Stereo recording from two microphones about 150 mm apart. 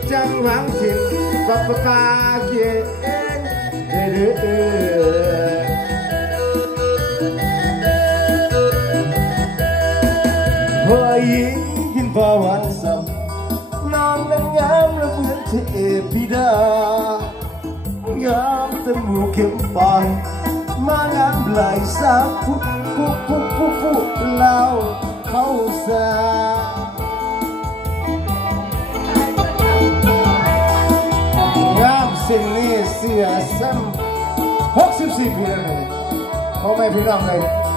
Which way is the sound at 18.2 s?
10° right (ahead or behind).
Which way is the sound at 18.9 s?
15° right (ahead or behind).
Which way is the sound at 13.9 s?
30° right (ahead or behind).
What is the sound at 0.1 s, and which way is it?
Music, 90° right.